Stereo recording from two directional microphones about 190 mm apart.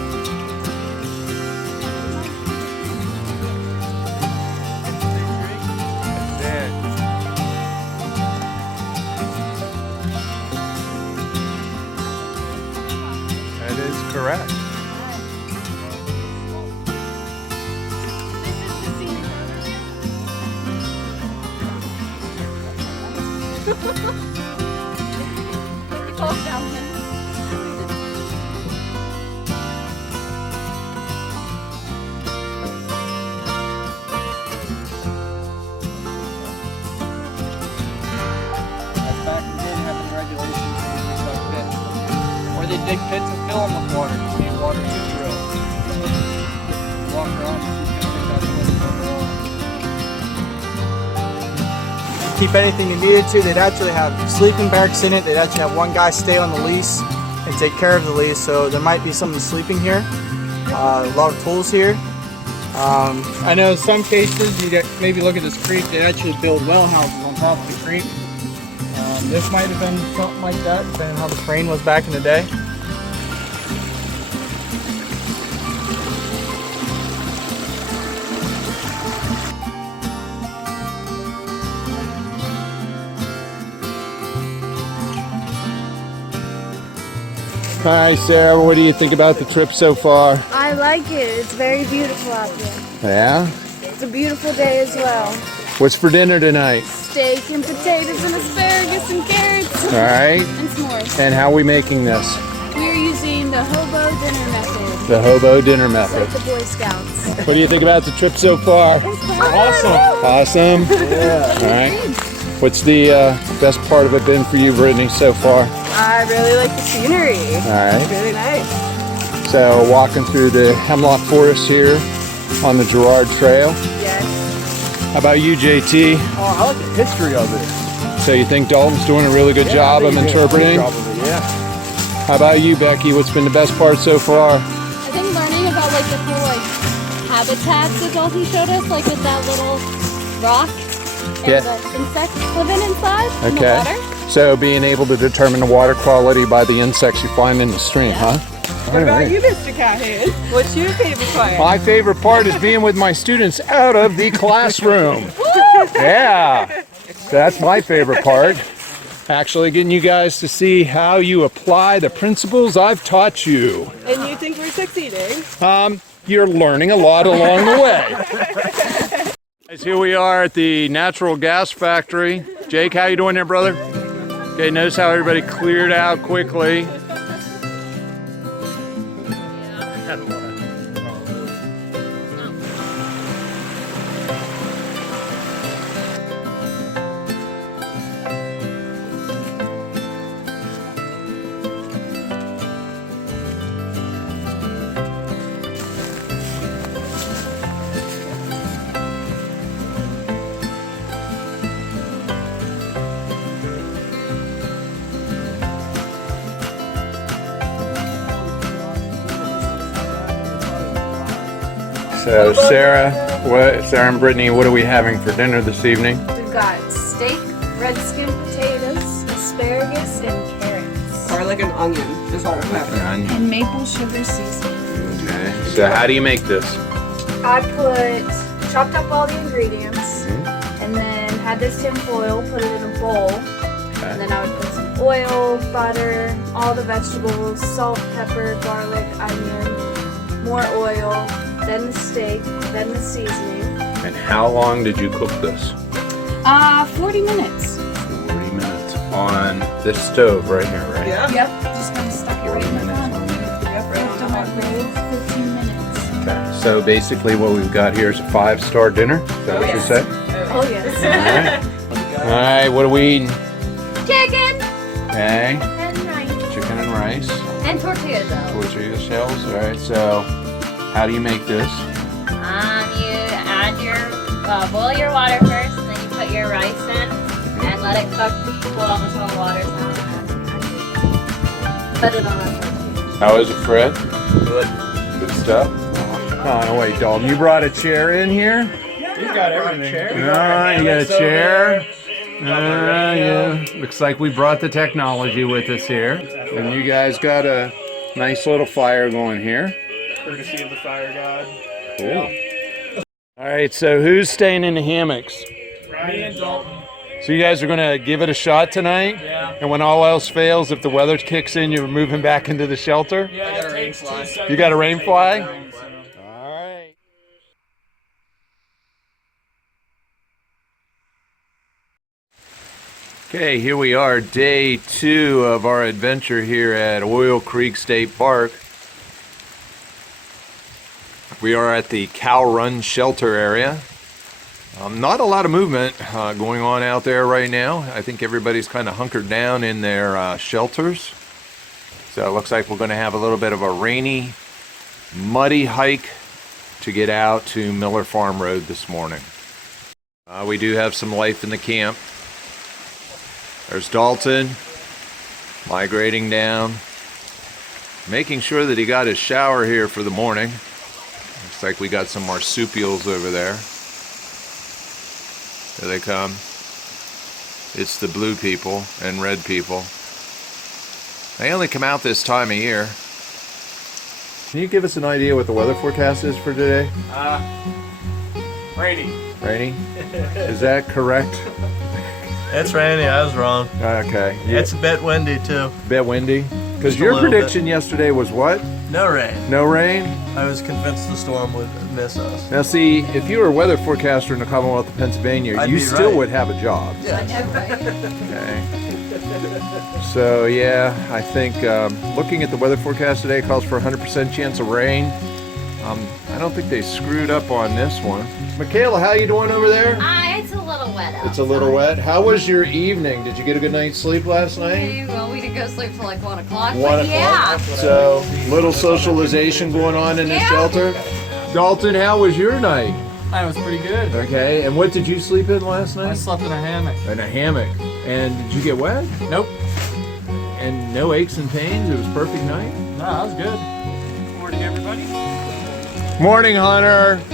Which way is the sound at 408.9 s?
20° right (ahead or behind).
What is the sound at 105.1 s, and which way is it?
Speech, 25° right (ahead or behind).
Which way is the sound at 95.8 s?
20° right (ahead or behind).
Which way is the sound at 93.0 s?
25° right (ahead or behind).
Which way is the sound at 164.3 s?
35° right (ahead or behind).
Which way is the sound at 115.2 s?
25° right (ahead or behind).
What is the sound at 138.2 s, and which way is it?
Speech, 25° left (ahead or behind).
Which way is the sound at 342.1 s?
Centre (ahead or behind).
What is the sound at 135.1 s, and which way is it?
Music, 25° left (ahead or behind).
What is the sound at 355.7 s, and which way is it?
Speech, 5° left (ahead or behind).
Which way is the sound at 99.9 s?
15° right (ahead or behind).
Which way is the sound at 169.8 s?
5° left (ahead or behind).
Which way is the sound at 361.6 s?
Centre (ahead or behind).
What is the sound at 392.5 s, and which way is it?
Speech, 15° left (ahead or behind).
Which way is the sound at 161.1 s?
35° left (ahead or behind).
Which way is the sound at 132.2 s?
30° right (ahead or behind).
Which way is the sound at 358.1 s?
5° left (ahead or behind).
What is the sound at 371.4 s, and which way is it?
Speech, 5° left (ahead or behind).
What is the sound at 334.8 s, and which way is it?
Speech, 5° left (ahead or behind).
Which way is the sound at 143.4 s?
25° right (ahead or behind).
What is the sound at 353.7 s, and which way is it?
Speech, centre (ahead or behind).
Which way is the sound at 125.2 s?
40° right (ahead or behind).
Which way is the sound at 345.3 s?
5° left (ahead or behind).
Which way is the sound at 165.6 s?
40° left (ahead or behind).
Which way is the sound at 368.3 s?
5° left (ahead or behind).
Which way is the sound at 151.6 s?
15° left (ahead or behind).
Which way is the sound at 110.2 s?
40° right (ahead or behind).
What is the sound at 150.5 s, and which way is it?
Speech, 30° right (ahead or behind).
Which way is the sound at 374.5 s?
10° left (ahead or behind).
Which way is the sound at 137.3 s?
30° left (ahead or behind).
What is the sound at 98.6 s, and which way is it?
Music, 25° left (ahead or behind).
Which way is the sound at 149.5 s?
40° right (ahead or behind).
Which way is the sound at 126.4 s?
15° left (ahead or behind).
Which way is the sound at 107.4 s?
30° right (ahead or behind).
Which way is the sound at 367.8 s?
5° left (ahead or behind).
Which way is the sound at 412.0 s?
25° right (ahead or behind).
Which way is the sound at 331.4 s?
Centre (ahead or behind).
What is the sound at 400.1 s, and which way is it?
Speech, 5° left (ahead or behind).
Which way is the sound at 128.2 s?
35° right (ahead or behind).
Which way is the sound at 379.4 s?
10° left (ahead or behind).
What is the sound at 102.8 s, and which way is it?
Music, 30° left (ahead or behind).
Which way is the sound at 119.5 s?
20° right (ahead or behind).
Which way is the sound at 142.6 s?
10° left (ahead or behind).